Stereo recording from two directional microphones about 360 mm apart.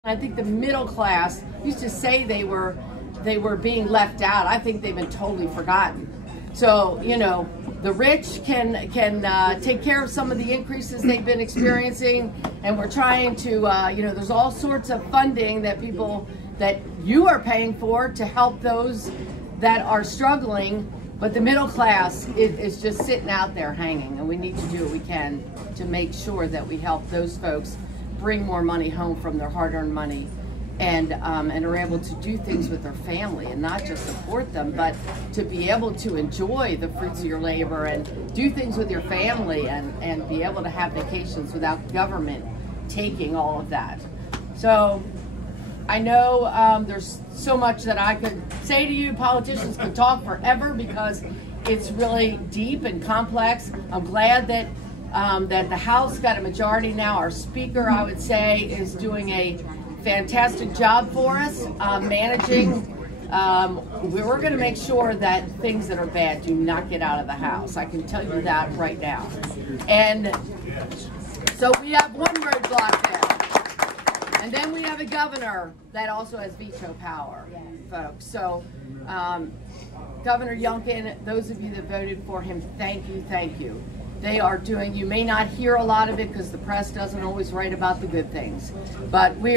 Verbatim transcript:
I think the middle class used to say they were they were being left out. I think they've been totally forgotten. So, you know, the rich can can uh, take care of some of the increases they've been experiencing, and we're trying to, uh, you know, there's all sorts of funding that people, that you are paying for to help those that are struggling, but the middle class is, is just sitting out there hanging, and we need to do what we can to make sure that we help those folks bring more money home from their hard-earned money, and um, and are able to do things with their family and not just support them, but to be able to enjoy the fruits of your labor and do things with your family, and, and be able to have vacations without government taking all of that. So I know um, there's so much that I could say to you. Politicians could talk forever because it's really deep and complex. I'm glad that Um, that the House got a majority now. Our Speaker, I would say, is doing a fantastic job for us, uh, managing. Um, we're going to make sure that things that are bad do not get out of the House. I can tell you that right now. And so we have one roadblock there. And then we have a governor that also has veto power, folks. So um, Governor Youngkin, those of you that voted for him, thank you, thank you. They are doing, you may not hear a lot of it because the press doesn't always write about the good things, but we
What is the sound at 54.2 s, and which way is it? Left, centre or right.
A woman's voice, centre.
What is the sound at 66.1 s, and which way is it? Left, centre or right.
A woman's voice, centre.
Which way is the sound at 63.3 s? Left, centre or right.
Centre.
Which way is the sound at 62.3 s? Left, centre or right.
Left.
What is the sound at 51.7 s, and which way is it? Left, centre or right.
A woman's voice, centre.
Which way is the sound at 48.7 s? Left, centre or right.
Centre.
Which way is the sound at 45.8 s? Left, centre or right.
Centre.